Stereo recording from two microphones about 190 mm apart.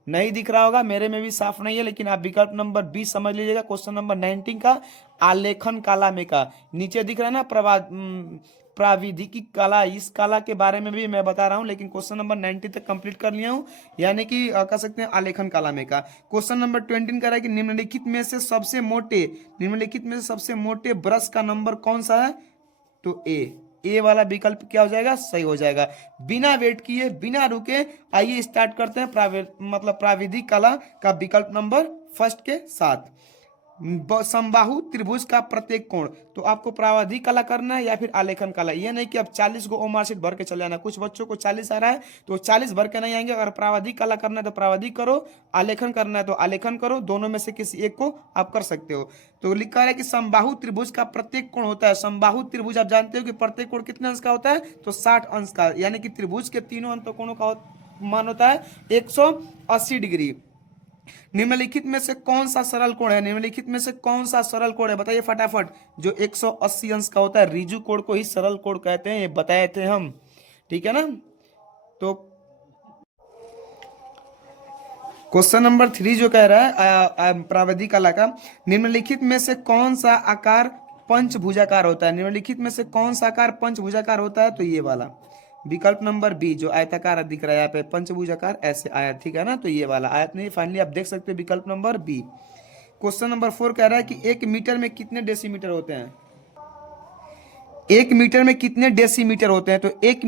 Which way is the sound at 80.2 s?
55° right (ahead or behind).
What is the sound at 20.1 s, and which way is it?
A man's voice, 60° right (ahead or behind).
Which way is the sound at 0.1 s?
40° right (ahead or behind).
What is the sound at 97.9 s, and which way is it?
Speech, 55° right (ahead or behind).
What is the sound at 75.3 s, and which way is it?
Speech, 55° right (ahead or behind).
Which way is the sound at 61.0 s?
50° right (ahead or behind).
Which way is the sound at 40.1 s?
35° right (ahead or behind).